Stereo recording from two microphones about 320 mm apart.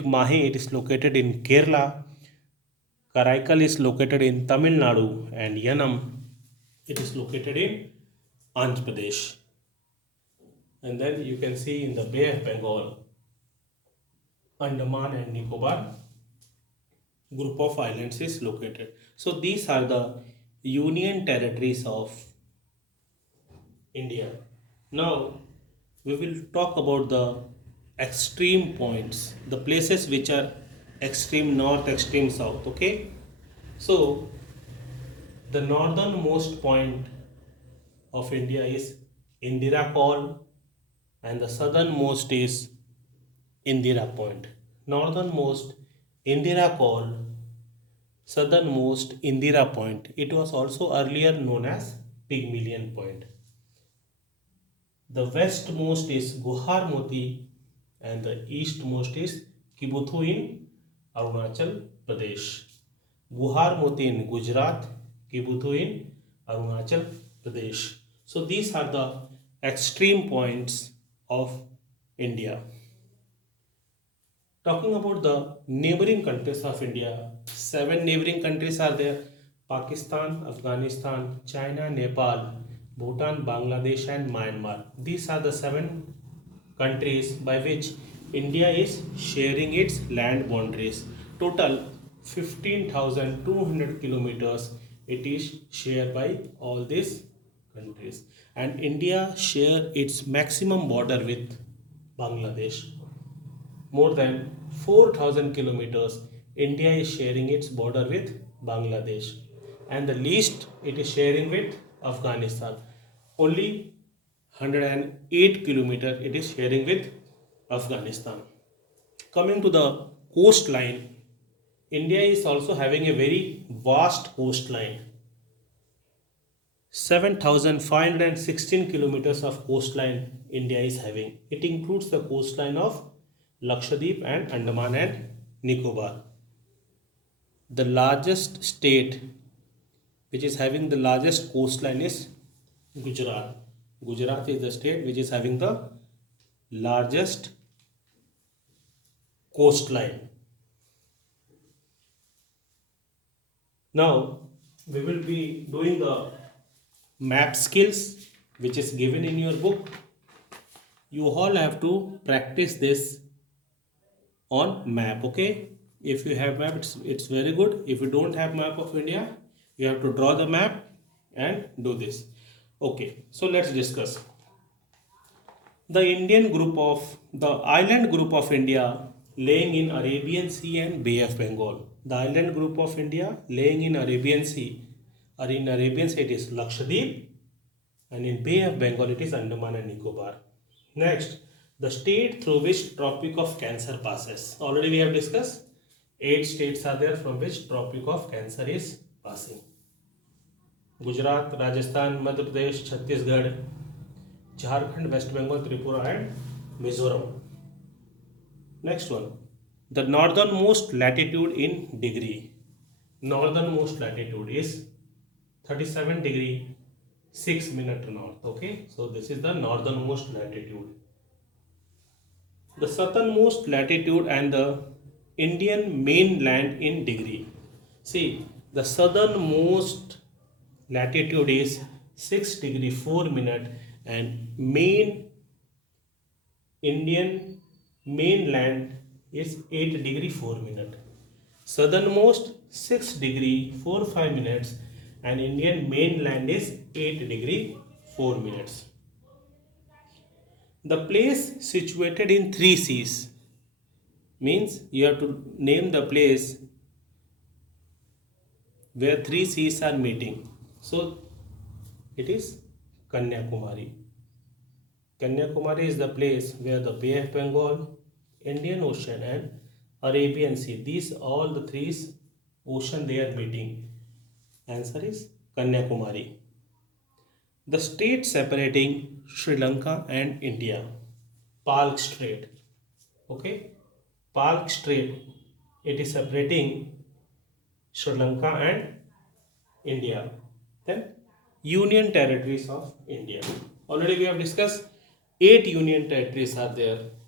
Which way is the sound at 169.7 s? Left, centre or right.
Right.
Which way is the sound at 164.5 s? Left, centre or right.
Right.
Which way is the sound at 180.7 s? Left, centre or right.
Right.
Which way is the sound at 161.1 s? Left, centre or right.
Right.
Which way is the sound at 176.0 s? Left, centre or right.
Right.